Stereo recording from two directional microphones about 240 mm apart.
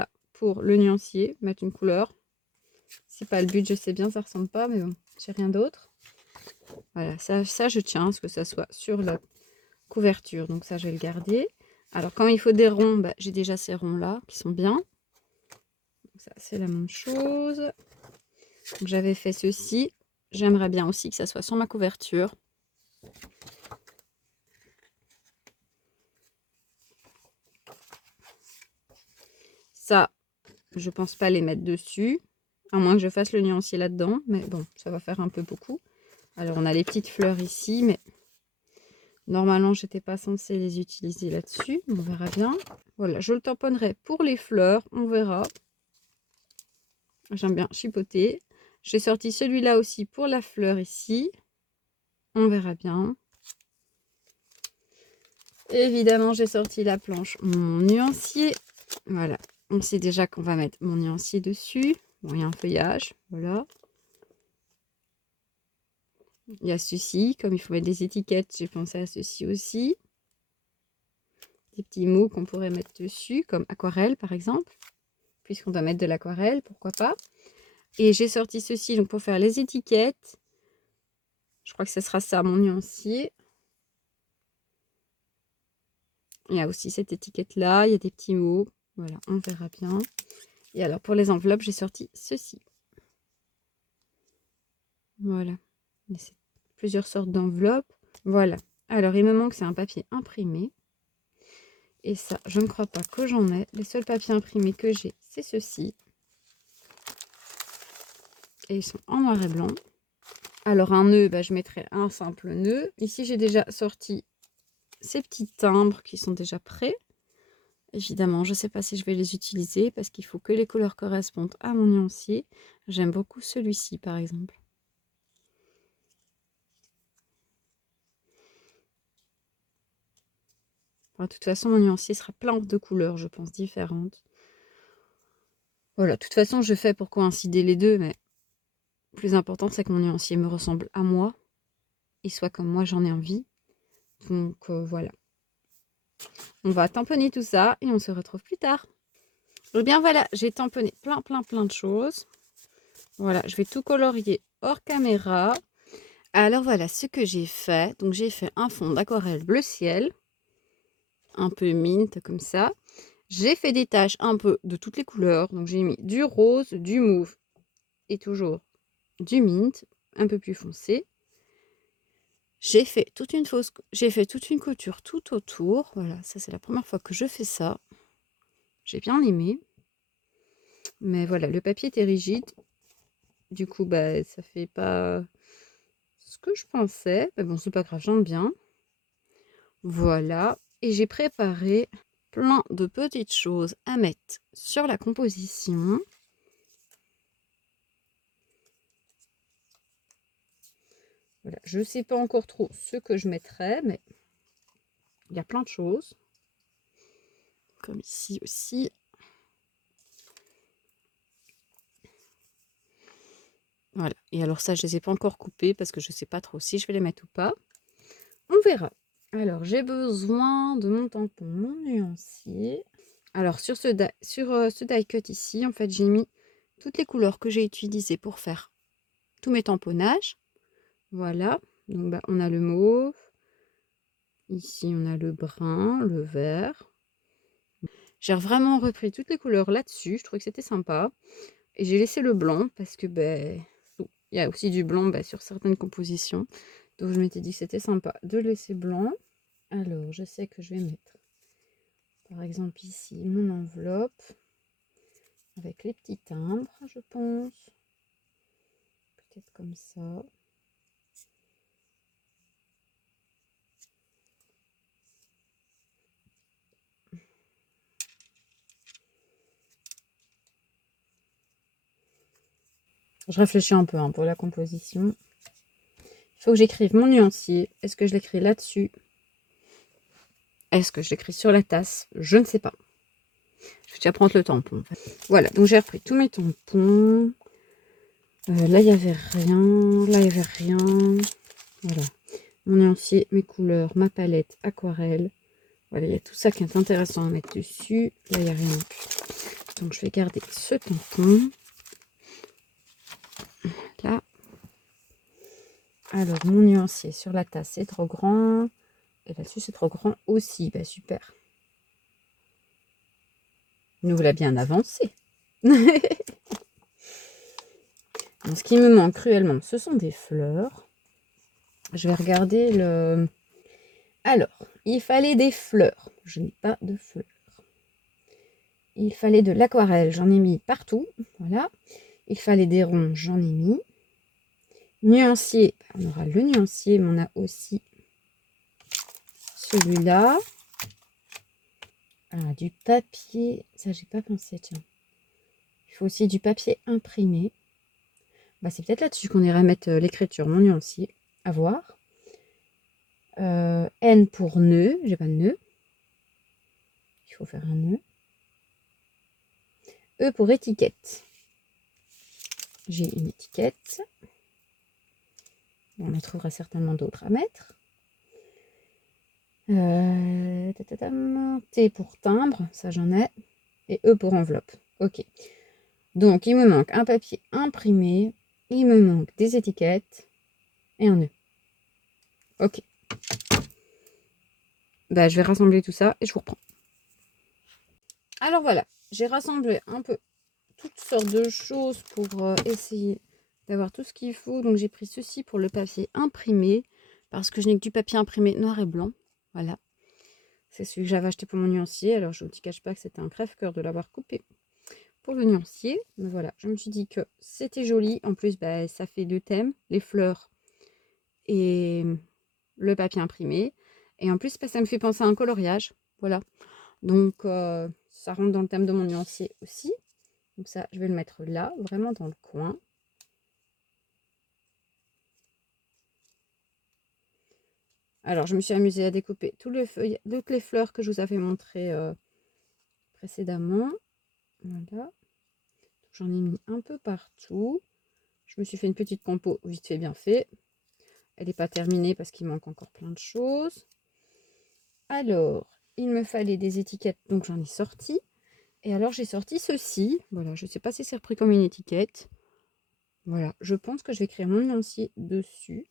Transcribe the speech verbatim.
pour le nuancier, mettre une couleur. C'est pas le but, je sais bien, ça ressemble pas, mais bon, j'ai rien d'autre. Voilà, ça, ça je tiens à ce que ça soit sur la couverture, donc ça je vais le garder. Alors quand il faut des ronds, bah, j'ai déjà ces ronds là qui sont bien. Ça c'est la même chose. J'avais fait ceci, j'aimerais bien aussi que ça soit sur ma couverture. Ça, je pense pas les mettre dessus, à moins que je fasse le nuancier là-dedans, mais bon, ça va faire un peu beaucoup. Alors on a les petites fleurs ici, mais normalement j'étais pas censée les utiliser là-dessus, on verra bien. Voilà, je le tamponnerai pour les fleurs, on verra. J'aime bien chipoter. J'ai sorti celui-là aussi pour la fleur ici, on verra bien. Évidemment j'ai sorti la planche, mon nuancier, voilà. On sait déjà qu'on va mettre mon nuancier dessus. Bon, il y a un feuillage, voilà. Il y a ceci, comme il faut mettre des étiquettes, j'ai pensé à ceci aussi. Des petits mots qu'on pourrait mettre dessus, comme aquarelle par exemple. Puisqu'on doit mettre de l'aquarelle, pourquoi pas. Et j'ai sorti ceci donc pour faire les étiquettes. Je crois que ce sera ça, mon nuancier. Il y a aussi cette étiquette-là, il y a des petits mots. Voilà, on verra bien. Et alors, pour les enveloppes, j'ai sorti ceci. Voilà. C'est plusieurs sortes d'enveloppes. Voilà. Alors, il me manque, c'est un papier imprimé. Et ça, je ne crois pas que j'en ai. Les seuls papiers imprimés que j'ai, c'est ceux-ci. Et ils sont en noir et blanc. Alors, un nœud, bah, je mettrai un simple nœud. Ici, j'ai déjà sorti ces petits timbres qui sont déjà prêts. Évidemment, je ne sais pas si je vais les utiliser parce qu'il faut que les couleurs correspondent à mon nuancier. J'aime beaucoup celui-ci, par exemple. Enfin, de toute façon, mon nuancier sera plein de couleurs, je pense, différentes. Voilà, de toute façon, je fais pour coïncider les deux, mais le plus important, c'est que mon nuancier me ressemble à moi. Il soit comme moi, j'en ai envie. Donc, euh, voilà. On va tamponner tout ça et on se retrouve plus tard. Eh bien voilà, j'ai tamponné plein plein plein de choses. Voilà, je vais tout colorier hors caméra. Alors voilà ce que j'ai fait. Donc j'ai fait un fond d'aquarelle bleu ciel. Un peu mint comme ça. J'ai fait des taches un peu de toutes les couleurs. Donc j'ai mis du rose, du mauve et toujours du mint. Un peu plus foncé. J'ai fait toute une fausse, j'ai fait toute une couture tout autour. Voilà, ça c'est la première fois que je fais ça. J'ai bien aimé. Mais voilà, le papier était rigide. Du coup, bah, ça fait pas ce que je pensais. Mais bon, c'est pas grave, j'aime bien. Voilà. Et j'ai préparé plein de petites choses à mettre sur la composition. Voilà, je ne sais pas encore trop ce que je mettrai, mais il y a plein de choses. Comme ici aussi. Voilà, et alors ça, je ne les ai pas encore coupés parce que je ne sais pas trop si je vais les mettre ou pas. On verra. Alors, j'ai besoin de mon tampon, mon nuancier. Alors, sur ce die, sur, euh, ce die cut ici, en fait, j'ai mis toutes les couleurs que j'ai utilisées pour faire tous mes tamponnages. Voilà, donc bah, on a le mauve, Ici, on a le brun, le vert. J'ai vraiment repris toutes les couleurs là-dessus, je trouvais que c'était sympa. Et j'ai laissé le blanc parce que ben, il y a aussi du blanc ben, sur certaines compositions. Donc je m'étais dit que c'était sympa de laisser blanc. Alors, je sais que je vais mettre, par exemple ici, mon enveloppe avec les petits timbres, je pense. Peut-être comme ça. Je réfléchis un peu hein, pour la composition. Il faut que j'écrive mon nuancier. Est-ce que je l'écris là-dessus? Est-ce que je l'écris sur la tasse? Je ne sais pas. Je vais déjà prendre le tampon. En fait. Voilà, donc j'ai repris tous mes tampons. Euh, là, il n'y avait rien. Là, il n'y avait rien. Voilà. Mon nuancier, mes couleurs, ma palette aquarelle. Voilà, il y a tout ça qui est intéressant à mettre dessus. Là, il n'y a rien. Donc, je vais garder ce tampon. Là. Alors, mon nuancier sur la tasse, c'est trop grand. Et là-dessus, c'est trop grand aussi. Bah, super. Nous voilà bien avancé. Donc, ce qui me manque cruellement, ce sont des fleurs. Je vais regarder le... Alors, il fallait des fleurs. Je n'ai pas de fleurs. Il fallait de l'aquarelle. J'en ai mis partout. Voilà. Il fallait des ronds. J'en ai mis. Nuancier. On aura le nuancier, mais on a aussi celui-là. Ah, du papier. Ça, j'ai pas pensé, tiens. Il faut aussi du papier imprimé. Bah, c'est peut-être là-dessus qu'on irait mettre l'écriture, mon nuancier. À voir. Euh, N pour nœud. J'ai pas de nœud. Il faut faire un nœud. E pour étiquette. J'ai une étiquette. On en trouvera certainement d'autres à mettre. Euh, T pour timbre, ça j'en ai. Et E pour enveloppe. Ok. Donc il me manque un papier imprimé. Il me manque des étiquettes. Et un nœud. Ok. Bah, je vais rassembler tout ça et je vous reprends. Alors voilà. J'ai rassemblé un peu toutes sortes de choses pour euh, essayer d'avoir tout ce qu'il faut. Donc j'ai pris ceci pour le papier imprimé. Parce que je n'ai que du papier imprimé noir et blanc. Voilà. C'est celui que j'avais acheté pour mon nuancier. Alors je ne vous cache pas que c'était un crève-cœur de l'avoir coupé pour le nuancier. Mais voilà, je me suis dit que c'était joli. En plus, bah, ça fait deux thèmes. Les fleurs et le papier imprimé. Et en plus, bah, ça me fait penser à un coloriage. Voilà. Donc euh, ça rentre dans le thème de mon nuancier aussi. Donc ça, je vais le mettre là, vraiment dans le coin. Alors, je me suis amusée à découper tous les feuilles, toutes les fleurs que je vous avais montrées euh, précédemment. Voilà. J'en ai mis un peu partout. Je me suis fait une petite compo vite fait, bien fait. Elle n'est pas terminée parce qu'il manque encore plein de choses. Alors, il me fallait des étiquettes, donc j'en ai sorti. Et alors, j'ai sorti ceci. Voilà, je ne sais pas si c'est repris comme une étiquette. Voilà, je pense que je vais écrire mon nuancier dessus.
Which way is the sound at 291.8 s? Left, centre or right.
Centre.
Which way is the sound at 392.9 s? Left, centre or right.
Left.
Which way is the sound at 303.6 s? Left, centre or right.
Left.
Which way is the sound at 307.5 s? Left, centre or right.
Left.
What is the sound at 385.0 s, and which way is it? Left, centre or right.
Speech, left.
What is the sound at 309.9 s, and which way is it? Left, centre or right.
Speech, left.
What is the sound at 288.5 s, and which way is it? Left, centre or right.
Speech, left.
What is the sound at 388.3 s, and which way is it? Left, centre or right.
Speech, left.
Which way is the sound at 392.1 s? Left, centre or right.
Centre.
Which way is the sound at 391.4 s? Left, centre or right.
Left.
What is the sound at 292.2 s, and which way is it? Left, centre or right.
Speech, left.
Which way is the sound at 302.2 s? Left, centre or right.
Left.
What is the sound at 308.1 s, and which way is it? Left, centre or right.
Speech, centre.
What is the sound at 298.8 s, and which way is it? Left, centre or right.
Speech, centre.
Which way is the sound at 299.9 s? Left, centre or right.
Left.